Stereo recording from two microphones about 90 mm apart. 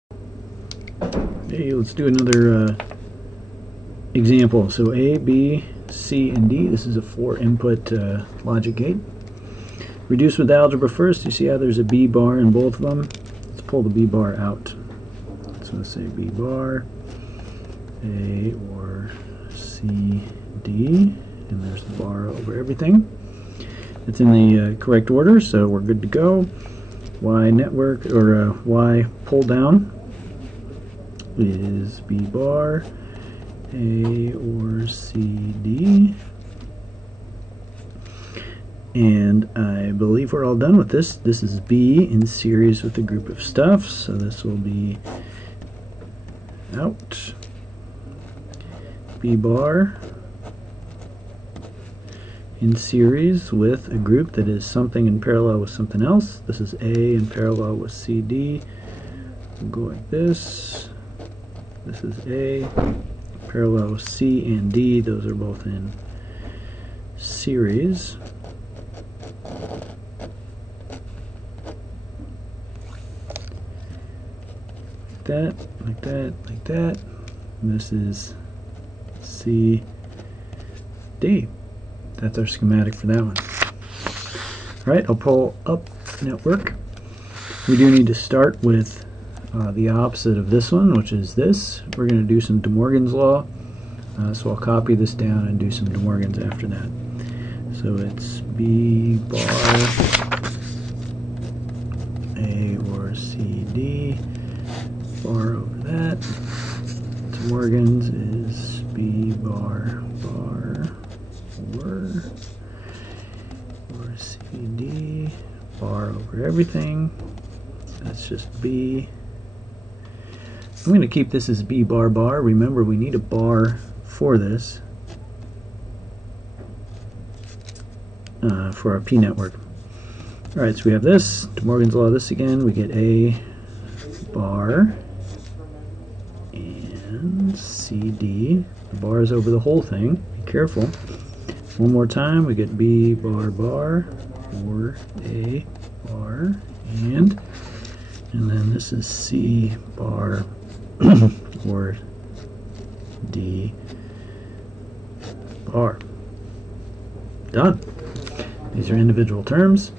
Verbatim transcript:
Okay, let's do another uh, example. So A, B, C, and D. This is a four input uh, logic gate. Reduce with algebra first. You see how there's a B bar in both of them? Let's pull the B bar out. So let's say B bar, A or C, D, and there's the bar over everything. It's in the uh, correct order, so we're good to go. Y network, or uh, Y pull down is B bar, A or C, D. And I believe we're all done with this. This is B in series with a group of stuff, so this will be out, B bar in series with a group that is something in parallel with something else. This is A in parallel with C, D. We'll go like this. This is A parallel with C and D. Those are both in series. That, like that, like that. And this is C, D. That's our schematic for that one. Alright, I'll pull up network. We do need to start with uh, the opposite of this one, which is this. We're going to do some De Morgan's law. Uh, so I'll copy this down and do some De Morgan's after that. So it's B bar, A or C, D. Bar over that. De Morgan's is B bar, bar, or, or C, D, bar over everything. That's just B. I'm going to keep this as B bar, bar. Remember, we need a bar for this, uh, for our P network. Alright, so we have this. De Morgan's law, this again. We get A bar and C, D. The bar is over the whole thing. Be careful. One more time, we get B bar, bar, or A bar, and and then this is C bar or D bar. Done. These are individual terms.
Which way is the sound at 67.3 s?
20° right (ahead or behind).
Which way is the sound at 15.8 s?
35° right (ahead or behind).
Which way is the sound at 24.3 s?
20° right (ahead or behind).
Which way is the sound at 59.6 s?
20° right (ahead or behind).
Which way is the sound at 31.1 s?
30° right (ahead or behind).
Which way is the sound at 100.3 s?
15° right (ahead or behind).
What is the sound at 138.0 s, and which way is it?
Speech, 20° right (ahead or behind).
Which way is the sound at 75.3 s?
30° right (ahead or behind).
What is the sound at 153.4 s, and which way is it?
Speech, 15° right (ahead or behind).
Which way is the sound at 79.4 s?
20° right (ahead or behind).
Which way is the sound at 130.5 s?
25° right (ahead or behind).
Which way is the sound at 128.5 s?
20° right (ahead or behind).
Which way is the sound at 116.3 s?
35° right (ahead or behind).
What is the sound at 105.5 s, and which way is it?
Speech, 20° right (ahead or behind).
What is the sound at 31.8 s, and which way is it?
Speech, 30° right (ahead or behind).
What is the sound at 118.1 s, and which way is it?
Speech, 25° right (ahead or behind).